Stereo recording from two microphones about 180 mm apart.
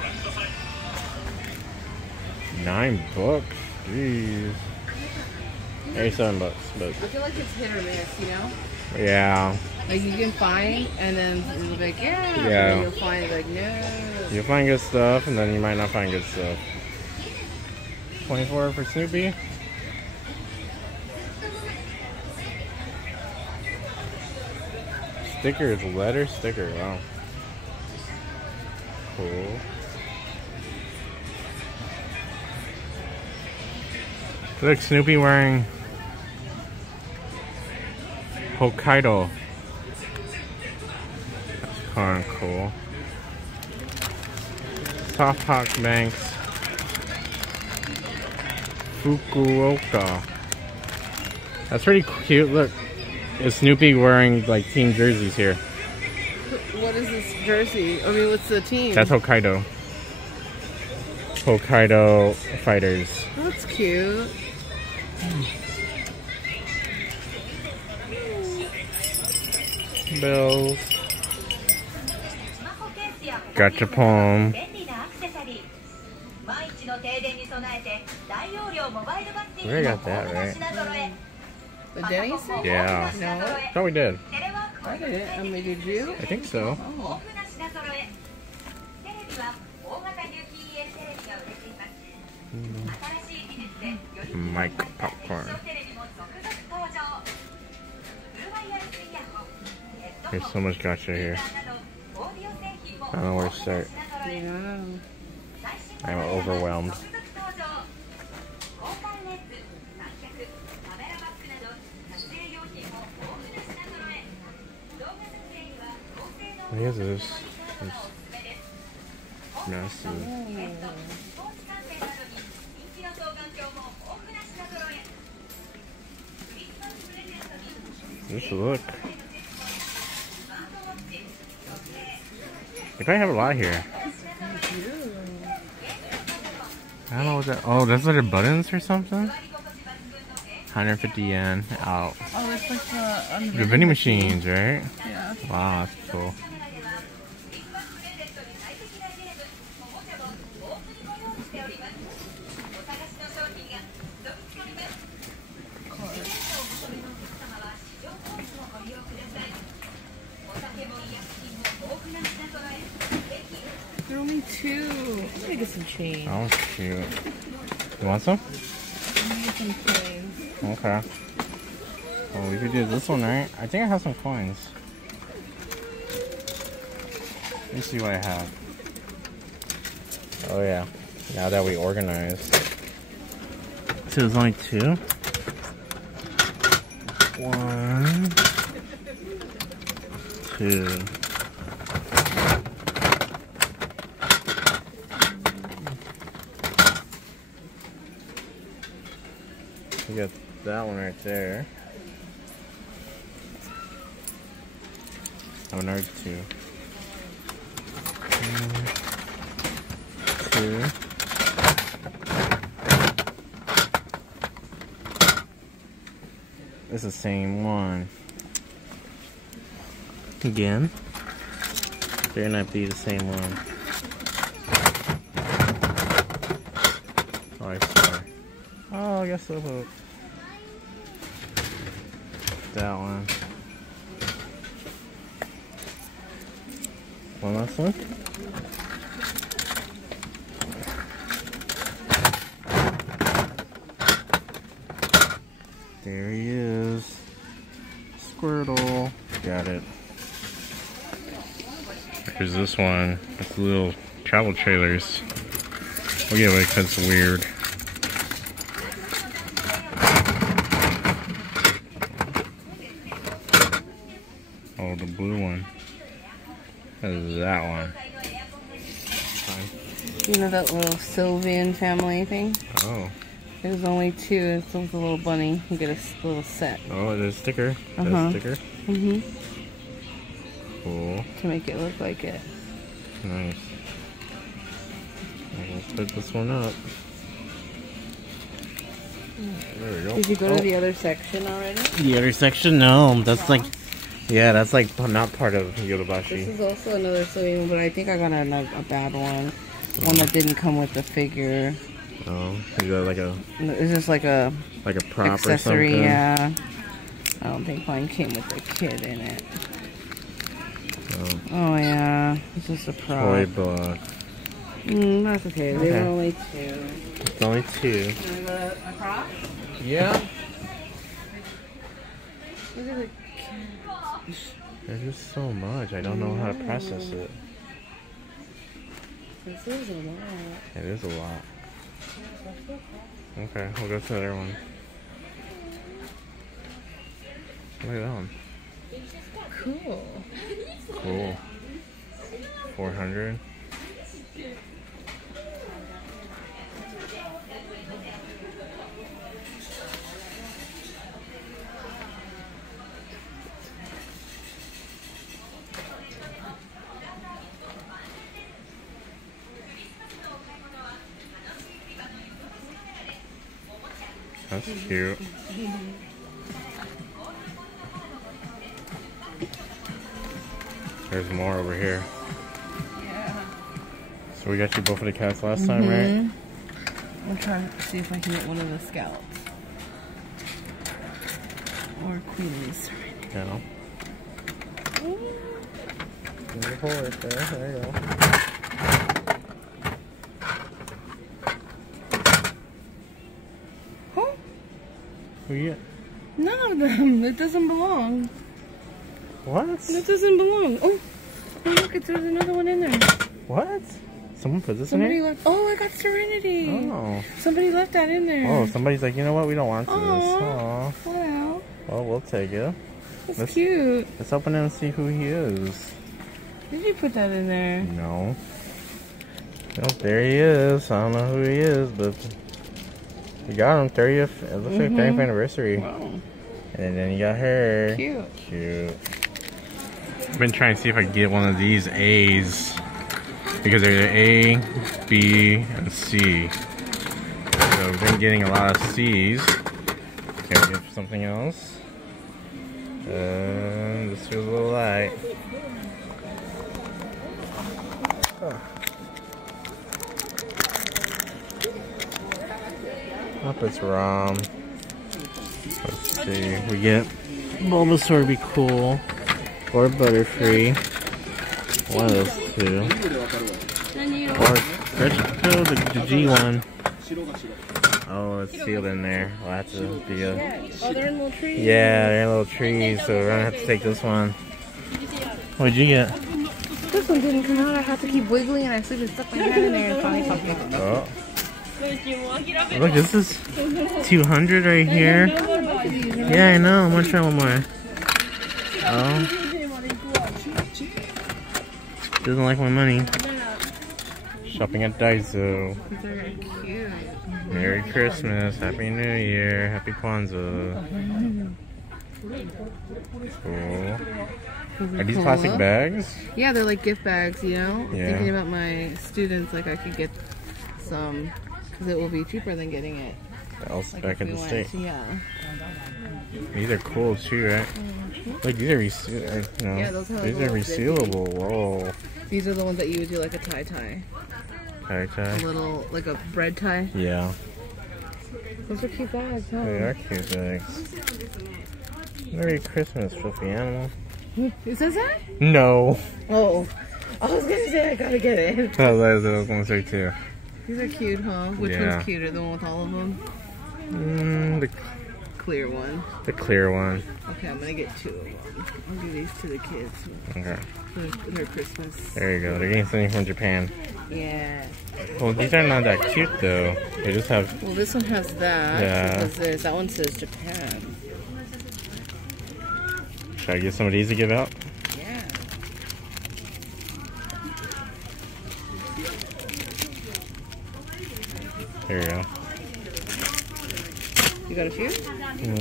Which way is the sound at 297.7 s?
50° left (ahead or behind).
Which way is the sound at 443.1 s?
15° right (ahead or behind).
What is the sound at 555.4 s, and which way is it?
Speech, 10° right (ahead or behind).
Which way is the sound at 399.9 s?
65° right (ahead or behind).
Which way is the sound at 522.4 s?
55° left (ahead or behind).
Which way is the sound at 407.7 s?
85° right.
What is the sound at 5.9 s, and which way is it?
Speech, centre (ahead or behind).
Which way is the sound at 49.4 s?
Centre (ahead or behind).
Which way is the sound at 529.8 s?
15° right (ahead or behind).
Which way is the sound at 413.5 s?
70° right (ahead or behind).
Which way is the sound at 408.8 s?
10° right (ahead or behind).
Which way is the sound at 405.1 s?
65° right (ahead or behind).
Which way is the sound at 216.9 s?
15° right (ahead or behind).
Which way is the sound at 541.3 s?
65° left (ahead or behind).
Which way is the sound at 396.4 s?
75° right (ahead or behind).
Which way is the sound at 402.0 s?
50° right (ahead or behind).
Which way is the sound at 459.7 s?
30° left (ahead or behind).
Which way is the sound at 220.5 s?
10° right (ahead or behind).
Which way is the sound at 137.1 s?
15° right (ahead or behind).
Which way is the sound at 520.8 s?
15° right (ahead or behind).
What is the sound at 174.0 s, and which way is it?
Speech, 25° right (ahead or behind).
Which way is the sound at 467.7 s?
20° right (ahead or behind).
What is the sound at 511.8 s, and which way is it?
Speech, 55° left (ahead or behind).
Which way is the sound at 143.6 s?
20° right (ahead or behind).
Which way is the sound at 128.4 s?
15° right (ahead or behind).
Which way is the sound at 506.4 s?
65° left (ahead or behind).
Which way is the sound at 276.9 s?
5° right (ahead or behind).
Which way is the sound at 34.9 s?
10° right (ahead or behind).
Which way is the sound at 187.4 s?
10° right (ahead or behind).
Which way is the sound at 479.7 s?
20° left (ahead or behind).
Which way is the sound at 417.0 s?
65° right (ahead or behind).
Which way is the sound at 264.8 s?
5° right (ahead or behind).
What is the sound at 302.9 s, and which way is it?
Speech, 5° right (ahead or behind).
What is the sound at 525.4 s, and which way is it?
Speech, 65° left (ahead or behind).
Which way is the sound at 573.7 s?
10° left (ahead or behind).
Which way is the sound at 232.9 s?
10° right (ahead or behind).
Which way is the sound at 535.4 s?
20° right (ahead or behind).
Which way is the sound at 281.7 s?
15° left (ahead or behind).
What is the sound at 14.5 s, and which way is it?
Speech, 10° right (ahead or behind).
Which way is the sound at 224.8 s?
10° left (ahead or behind).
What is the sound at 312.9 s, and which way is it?
Speech, 15° left (ahead or behind).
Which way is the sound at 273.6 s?
20° left (ahead or behind).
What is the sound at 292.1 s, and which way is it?
Speech, 25° right (ahead or behind).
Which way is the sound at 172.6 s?
15° right (ahead or behind).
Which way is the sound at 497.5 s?
15° right (ahead or behind).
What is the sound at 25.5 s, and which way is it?
Speech, centre (ahead or behind).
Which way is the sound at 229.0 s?
10° right (ahead or behind).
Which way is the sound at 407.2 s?
80° right.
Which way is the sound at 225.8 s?
15° right (ahead or behind).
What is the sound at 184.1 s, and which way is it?
Speech, 15° right (ahead or behind).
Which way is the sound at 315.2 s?
20° left (ahead or behind).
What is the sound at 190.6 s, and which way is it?
Speech, 10° right (ahead or behind).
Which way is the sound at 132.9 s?
5° right (ahead or behind).